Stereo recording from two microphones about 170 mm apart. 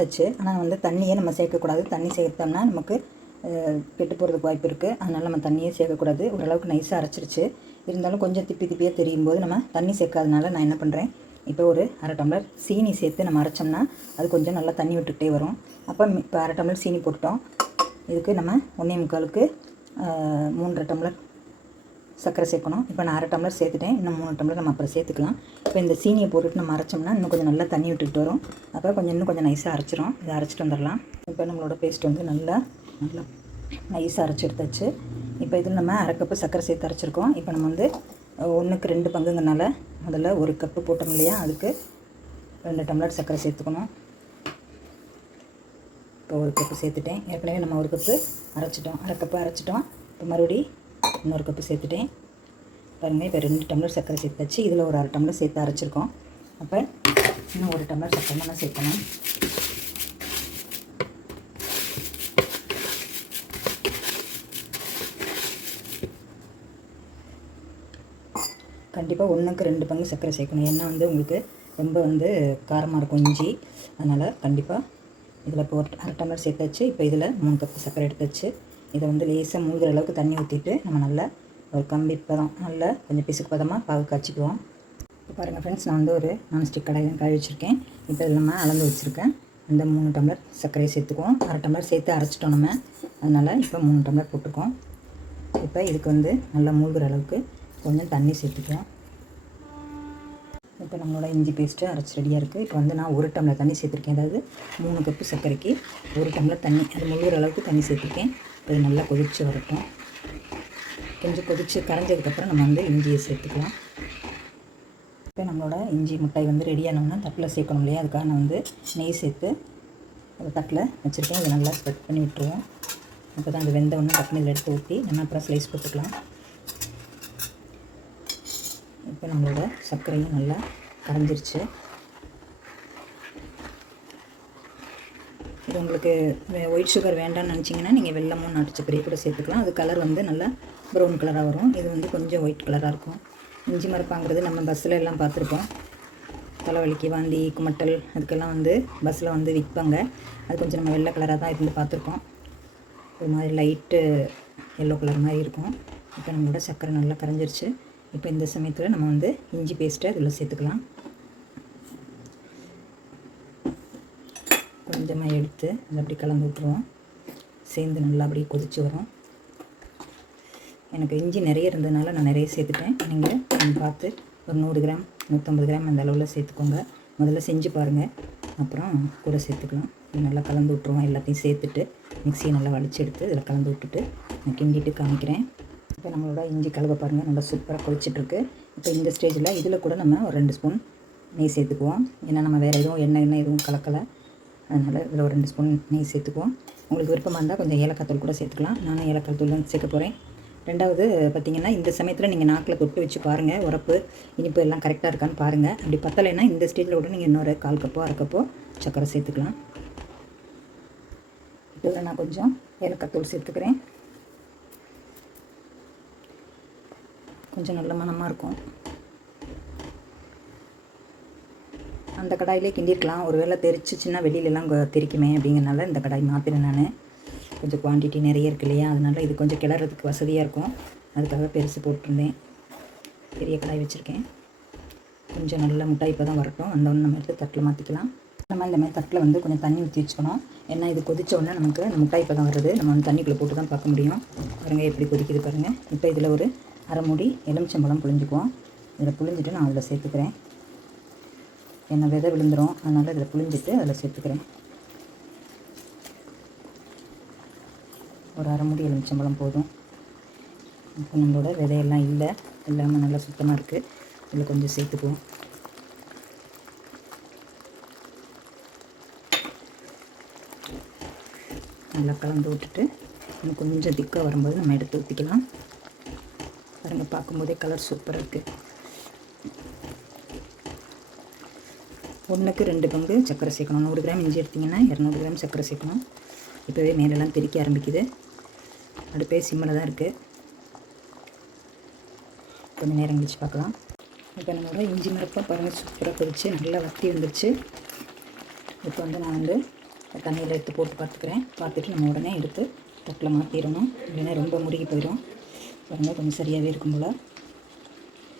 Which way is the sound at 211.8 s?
20° right (ahead or behind).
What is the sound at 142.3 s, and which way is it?
Speech, 45° right (ahead or behind).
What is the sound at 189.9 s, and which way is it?
Speech, 25° right (ahead or behind).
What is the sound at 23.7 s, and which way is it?
Speech, 20° right (ahead or behind).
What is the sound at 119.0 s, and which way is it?
Speech, 25° right (ahead or behind).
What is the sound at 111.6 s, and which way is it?
Speech, 45° right (ahead or behind).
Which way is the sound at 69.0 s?
20° right (ahead or behind).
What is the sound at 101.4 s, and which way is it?
Speech, 15° right (ahead or behind).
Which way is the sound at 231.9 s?
45° right (ahead or behind).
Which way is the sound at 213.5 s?
10° right (ahead or behind).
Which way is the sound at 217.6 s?
40° right (ahead or behind).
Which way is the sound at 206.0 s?
40° right (ahead or behind).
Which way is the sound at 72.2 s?
40° right (ahead or behind).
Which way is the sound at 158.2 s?
35° right (ahead or behind).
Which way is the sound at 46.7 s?
20° right (ahead or behind).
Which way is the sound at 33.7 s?
10° right (ahead or behind).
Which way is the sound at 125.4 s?
40° right (ahead or behind).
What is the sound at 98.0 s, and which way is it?
Speech, 30° right (ahead or behind).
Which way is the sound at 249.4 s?
15° right (ahead or behind).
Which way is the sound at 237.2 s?
30° right (ahead or behind).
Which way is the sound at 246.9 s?
15° right (ahead or behind).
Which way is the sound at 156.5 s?
45° right (ahead or behind).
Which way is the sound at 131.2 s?
20° right (ahead or behind).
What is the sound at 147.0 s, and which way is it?
Speech, 45° right (ahead or behind).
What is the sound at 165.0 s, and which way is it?
Speech, 40° right (ahead or behind).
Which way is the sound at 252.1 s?
15° right (ahead or behind).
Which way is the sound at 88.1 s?
20° right (ahead or behind).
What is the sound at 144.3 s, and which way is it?
Speech, 45° right (ahead or behind).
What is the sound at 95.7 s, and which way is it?
A woman's voice, 20° right (ahead or behind).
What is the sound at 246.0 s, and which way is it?
Speech, 30° right (ahead or behind).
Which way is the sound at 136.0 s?
45° right (ahead or behind).